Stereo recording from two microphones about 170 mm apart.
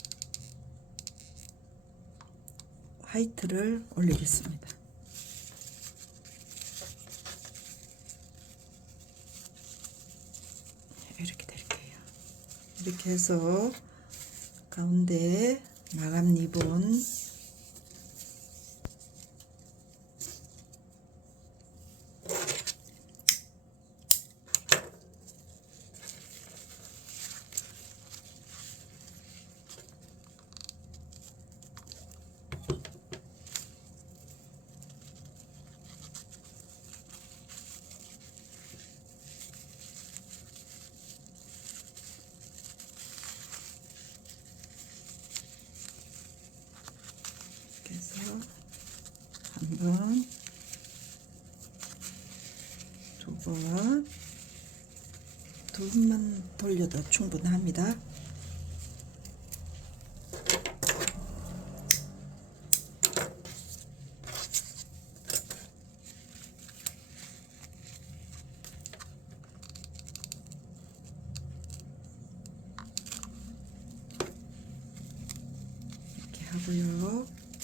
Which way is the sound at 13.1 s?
60° right (ahead or behind).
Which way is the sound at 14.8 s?
65° right (ahead or behind).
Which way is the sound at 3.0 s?
60° right (ahead or behind).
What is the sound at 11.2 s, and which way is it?
Stir, 60° right (ahead or behind).